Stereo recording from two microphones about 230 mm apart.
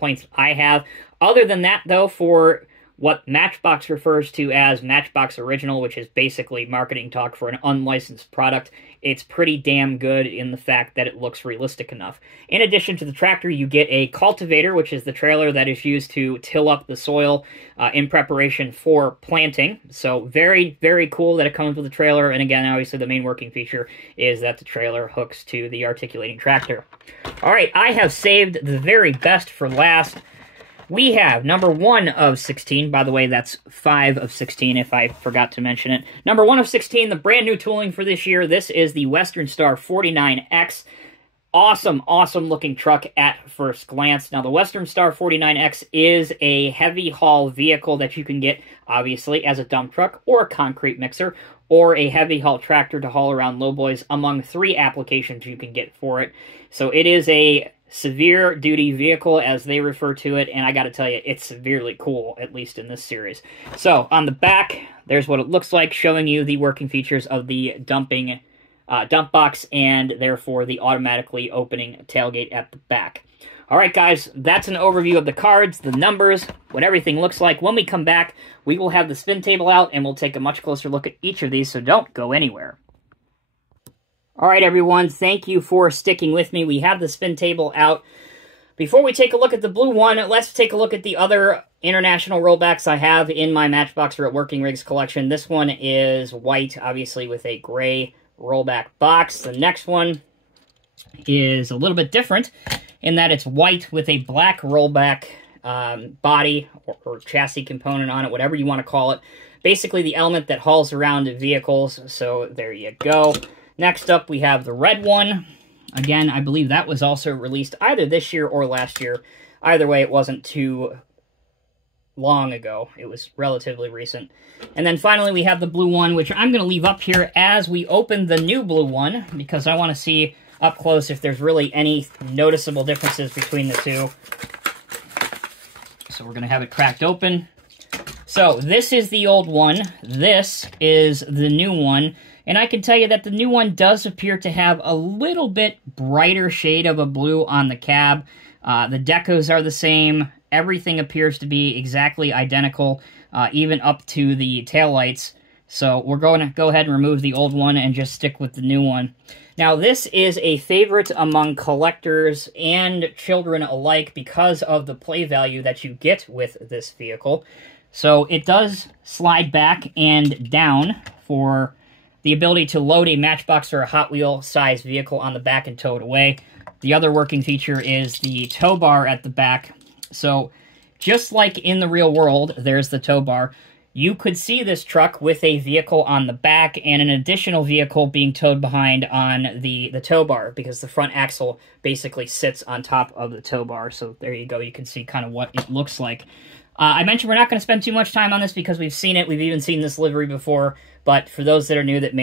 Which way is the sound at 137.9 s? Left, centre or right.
Right.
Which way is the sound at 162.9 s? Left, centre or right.
Right.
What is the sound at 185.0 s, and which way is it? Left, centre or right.
Speech, right.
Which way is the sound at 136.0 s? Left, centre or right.
Right.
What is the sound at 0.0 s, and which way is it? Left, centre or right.
Speech, right.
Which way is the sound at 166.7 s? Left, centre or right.
Right.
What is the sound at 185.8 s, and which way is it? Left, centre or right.
Speech, right.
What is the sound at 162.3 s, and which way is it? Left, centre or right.
Speech, right.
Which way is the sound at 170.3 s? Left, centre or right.
Right.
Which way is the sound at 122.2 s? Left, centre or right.
Right.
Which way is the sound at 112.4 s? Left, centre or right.
Right.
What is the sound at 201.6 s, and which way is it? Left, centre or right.
Speech, right.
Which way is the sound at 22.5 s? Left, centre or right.
Right.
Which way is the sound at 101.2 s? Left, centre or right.
Right.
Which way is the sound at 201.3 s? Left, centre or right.
Right.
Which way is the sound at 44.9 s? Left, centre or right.
Right.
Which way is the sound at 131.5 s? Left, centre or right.
Right.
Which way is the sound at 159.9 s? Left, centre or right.
Right.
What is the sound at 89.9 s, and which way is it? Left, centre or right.
Speech, right.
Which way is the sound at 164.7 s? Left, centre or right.
Right.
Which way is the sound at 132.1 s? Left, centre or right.
Right.